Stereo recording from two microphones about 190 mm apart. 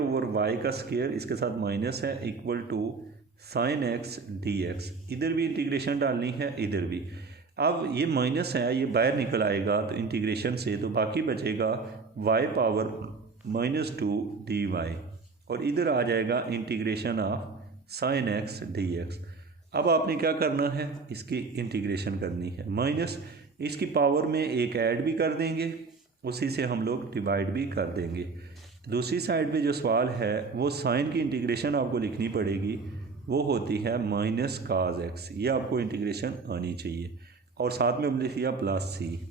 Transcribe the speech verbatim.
Over Y का square इसके साथ माइनस है equal to sine x D x. इधर भी इंटीग्रेशन डालनी है, इधर भी। अब ये माइनस है, ये बाहर निकल आएगा तो इंटीग्रेशन से, तो बाकी बचेगा Y power minus two D Y, और इधर आ जाएगा integration of sine x D x. अब आपने क्या करना है, इसकी इंटीग्रेशन करनी है। माइनस इसकी पावर में एक ऐड भी कर देंगे, उसी से हम लोग डिवाइड भी कर देंगे। दूसरी साइड पे जो सवाल है वो साइन की इंटीग्रेशन आपको लिखनी पड़ेगी, वो होती है माइनस काज एक्स, ये आपको इंटीग्रेशन आनी चाहिए, और साथ में हमने लिखा प्लस सी।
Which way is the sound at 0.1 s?
60° right (ahead or behind).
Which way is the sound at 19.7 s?
55° right (ahead or behind).